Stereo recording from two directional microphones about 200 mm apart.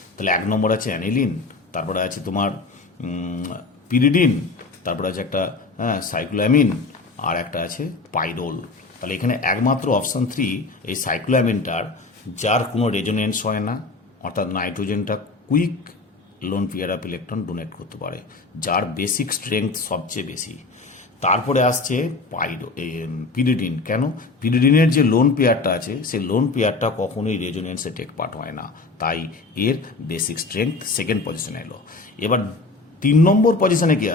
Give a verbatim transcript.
তাহলে এক নম্বর আছে অ্যানিলিন, তারপরে আছে তোমার পিরিডিন, তারপরে আছে একটা হ্যাঁ সাইক্লোঅ্যামিন, আর একটা আছে পাইরোল। তাহলে এখানে একমাত্র অপশান থ্রি এই সাইক্লোঅ্যামিনটার যার কোনো রেজোনেন্স হয় না, অর্থাৎ নাইট্রোজেনটা quick lone pair of electron donate করতে পারে, যার বেসিক স্ট্রেংথ সবচেয়ে বেশি। তারপরে আসছে পাইরো পিরিডিন। কেন? পিরিডিনের যে লোন পেয়ারটা আছে সেই লোন পেয়ারটা কখনোই রেজোনেন্সে টেক পার্ট হয় না, তাই এর বেসিক স্ট্রেংথ সেকেন্ড পজিশনে এলো। এবার তিন নম্বর পজিশনে কি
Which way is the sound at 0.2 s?
40° left (ahead or behind).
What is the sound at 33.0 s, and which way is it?
Speech, 45° left (ahead or behind).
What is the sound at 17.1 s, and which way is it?
Speech, 45° left (ahead or behind).